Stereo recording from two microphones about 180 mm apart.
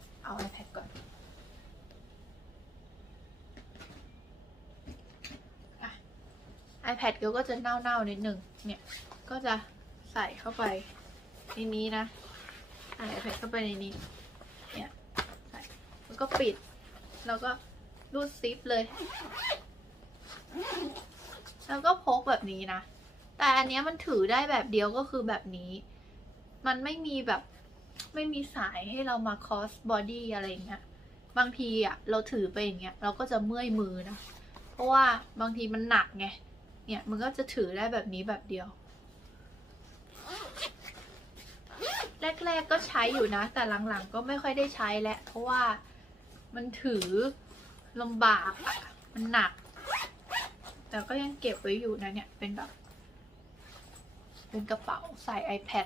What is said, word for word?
เอา iPad ก่อนอ่ะ iPad เกียวก็จะเน่าๆนิดนึงเนี่ยก็จะใส่เข้าไปในนี้นะใส่ iPad เข้าไปในนี้เนี่ยใส่แล้วก็ปิดแล้วก็รูดซิปเลยแล้วก็พกแบบนี้นะแต่อันนี้มันถือได้แบบเดียวก็คือแบบนี้มันไม่มีแบบไม่มีสายให้เรามาคอสบอดี้อะไรเงี้ยบางทีอ่ะเราถือไปอย่างเงี้ยเราก็จะเมื่อยมือนะเพราะว่าบางทีมันหนักไงเนี่ยมันก็จะถือได้แบบนี้แบบเดียวแรกๆก็ใช้อยู่นะแต่หลังๆก็ไม่ค่อยได้ใช้แล้วเพราะว่ามันถือลำบากอ่ะมันหนักแต่ก็ยังเก็บไว้อยู่นะเนี่ยเป็นแบบเป็นกระเป๋าใส่ iPad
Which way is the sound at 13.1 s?
5° left (ahead or behind).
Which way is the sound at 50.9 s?
5° left (ahead or behind).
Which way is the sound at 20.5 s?
15° left (ahead or behind).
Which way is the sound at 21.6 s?
Centre (ahead or behind).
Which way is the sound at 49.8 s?
10° left (ahead or behind).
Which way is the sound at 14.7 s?
Centre (ahead or behind).